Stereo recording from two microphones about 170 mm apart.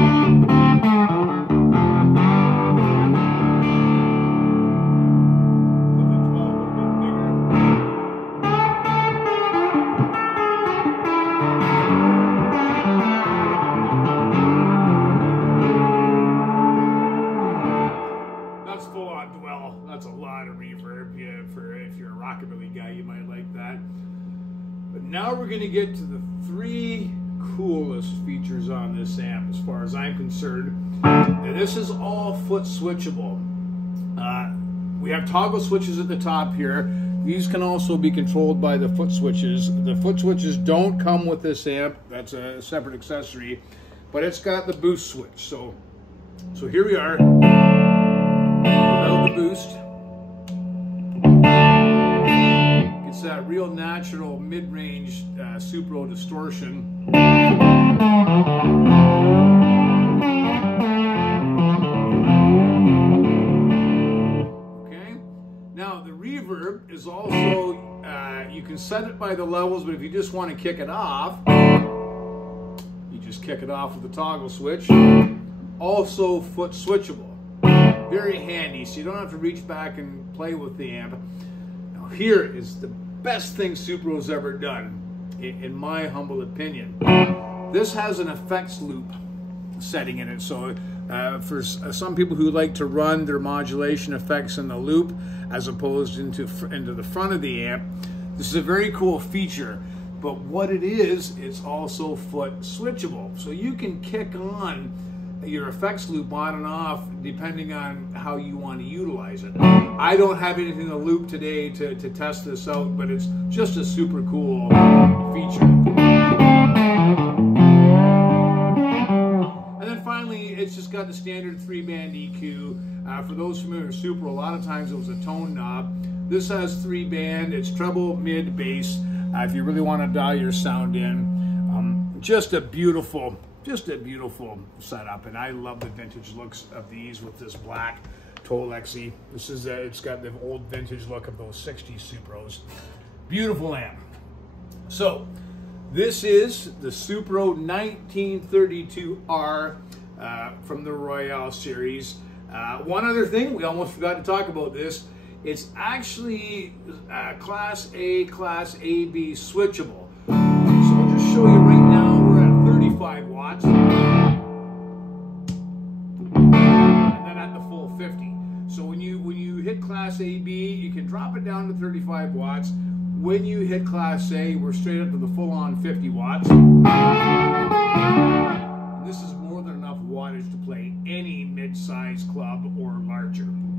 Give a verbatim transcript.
That's a lot of reverb. Yeah, for if you're a rockabilly guy, you might like that. But now we're going to get to the three coolest features on this amp, as far as I'm concerned. And this is all foot switchable. Uh, we have toggle switches at the top here. These can also be controlled by the foot switches. The foot switches don't come with this amp. That's a separate accessory. But it's got the boost switch. So, so here we are. Without the boost. It's that real natural mid-range uh, Supro distortion. Okay. Now the reverb is also, uh, you can set it by the levels, but if you just want to kick it off, you just kick it off with the toggle switch. Also foot switchable. Very handy, so you don't have to reach back and play with the amp. Now here is the best thing Supro's ever done, in my humble opinion. This has an effects loop setting in it, so uh, for some people who like to run their modulation effects in the loop as opposed into, into the front of the amp, this is a very cool feature. But what it is, it's also foot switchable. So you can kick on your effects loop on and off depending on how you want to utilize it. I don't have anything to loop today to, to test this out, but it's just a super cool feature. And then finally, it's just got the standard three band E Q. Uh, for those familiar with Supro, a lot of times it was a tone knob. This has three band, it's treble, mid, bass, uh, if you really want to dial your sound in. Um, just a beautiful Just a beautiful setup, and I love the vintage looks of these with this black Tolexi. This is, uh, it's got the old vintage look of those sixties Supros. Beautiful amp. So, this is the Supro nineteen thirty-two R uh, from the Royale series. Uh, one other thing, we almost forgot to talk about this. It's actually uh, Class A, Class A B switchable. So I'll just show you right now. thirty-five watts, and then at the full fifty. So when you when you hit Class A B, you can drop it down to thirty-five watts. When you hit Class A, we're straight up to the full-on fifty watts. And this is more than enough wattage to play any mid-size club or larger.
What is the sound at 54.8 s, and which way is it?
Speech, 65° left (ahead or behind).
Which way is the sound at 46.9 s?
5° left (ahead or behind).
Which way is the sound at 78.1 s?
Centre (ahead or behind).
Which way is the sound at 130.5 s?
40° right (ahead or behind).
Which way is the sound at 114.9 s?
10° left (ahead or behind).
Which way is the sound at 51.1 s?
10° left (ahead or behind).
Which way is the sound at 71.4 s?
15° left (ahead or behind).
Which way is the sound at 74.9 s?
15° left (ahead or behind).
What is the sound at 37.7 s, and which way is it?
Speech, 40° right (ahead or behind).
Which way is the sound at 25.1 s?
5° left (ahead or behind).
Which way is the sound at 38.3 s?
45° right (ahead or behind).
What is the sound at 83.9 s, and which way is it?
A man's voice, 5° left (ahead or behind).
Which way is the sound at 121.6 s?
65° left (ahead or behind).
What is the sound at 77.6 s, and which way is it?
Music, 15° left (ahead or behind).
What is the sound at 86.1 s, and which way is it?
A man's voice, 5° left (ahead or behind).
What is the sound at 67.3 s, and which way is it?
Music, 15° left (ahead or behind).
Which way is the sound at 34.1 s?
Centre (ahead or behind).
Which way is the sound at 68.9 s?
Centre (ahead or behind).